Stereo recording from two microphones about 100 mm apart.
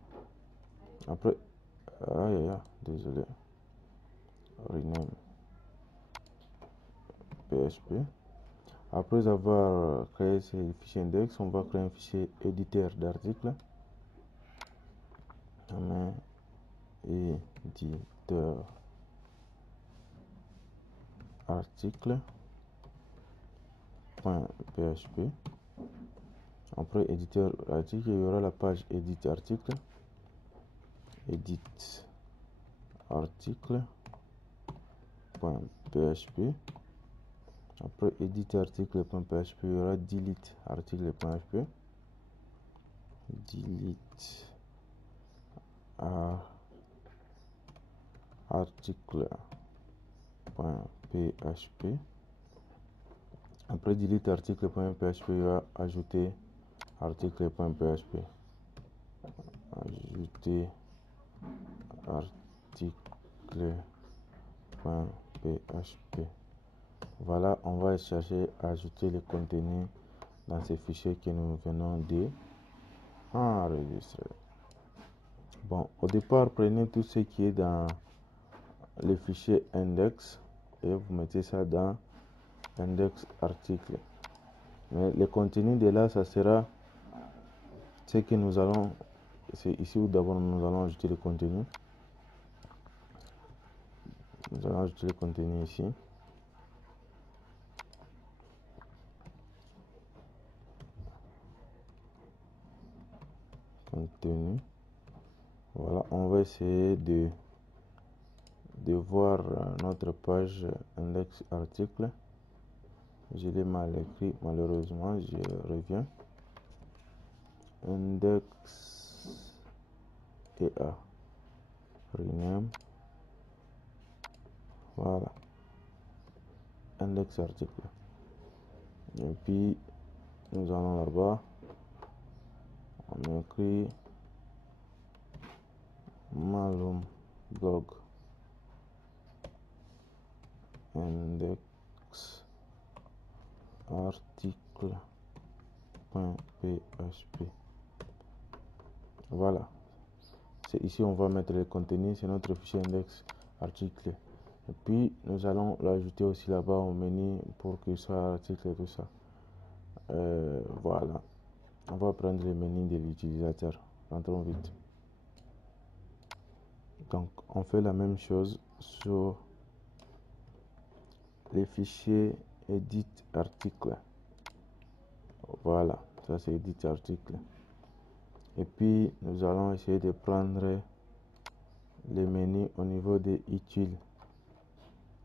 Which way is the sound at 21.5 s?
45° left (ahead or behind).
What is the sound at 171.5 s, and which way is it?
Speech, 40° left (ahead or behind).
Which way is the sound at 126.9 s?
40° left (ahead or behind).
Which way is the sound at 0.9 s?
40° left (ahead or behind).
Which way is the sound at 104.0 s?
45° left (ahead or behind).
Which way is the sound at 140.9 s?
35° left (ahead or behind).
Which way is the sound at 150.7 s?
40° left (ahead or behind).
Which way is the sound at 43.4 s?
45° left (ahead or behind).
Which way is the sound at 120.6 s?
35° left (ahead or behind).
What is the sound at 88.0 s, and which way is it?
Speech, 40° left (ahead or behind).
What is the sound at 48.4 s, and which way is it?
Speech, 40° left (ahead or behind).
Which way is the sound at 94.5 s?
40° left (ahead or behind).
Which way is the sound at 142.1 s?
40° left (ahead or behind).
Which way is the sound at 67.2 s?
45° left (ahead or behind).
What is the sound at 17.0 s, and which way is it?
Speech, 40° left (ahead or behind).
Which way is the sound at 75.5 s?
40° left (ahead or behind).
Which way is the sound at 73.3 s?
45° left (ahead or behind).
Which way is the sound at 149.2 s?
40° left (ahead or behind).